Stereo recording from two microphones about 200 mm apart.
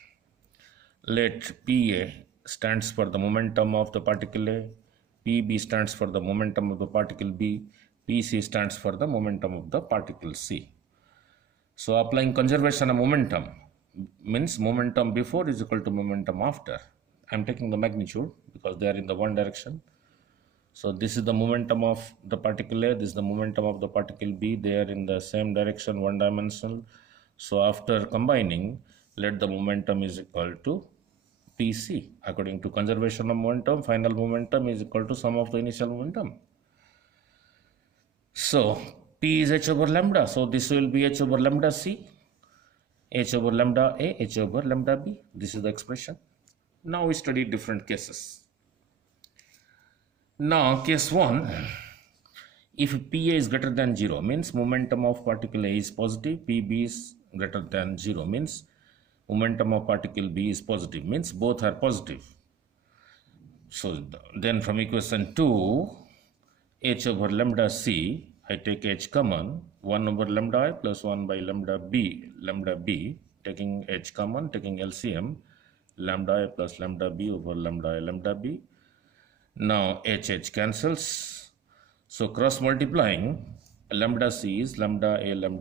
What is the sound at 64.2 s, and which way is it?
Speech, 50° right (ahead or behind).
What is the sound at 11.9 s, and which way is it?
Speech, 55° right (ahead or behind).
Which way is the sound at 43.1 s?
50° right (ahead or behind).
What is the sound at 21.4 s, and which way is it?
Speech, 50° right (ahead or behind).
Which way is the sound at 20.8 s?
50° right (ahead or behind).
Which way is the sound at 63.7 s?
50° right (ahead or behind).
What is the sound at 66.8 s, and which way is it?
Speech, 50° right (ahead or behind).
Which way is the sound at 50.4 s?
55° right (ahead or behind).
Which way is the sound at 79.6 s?
55° right (ahead or behind).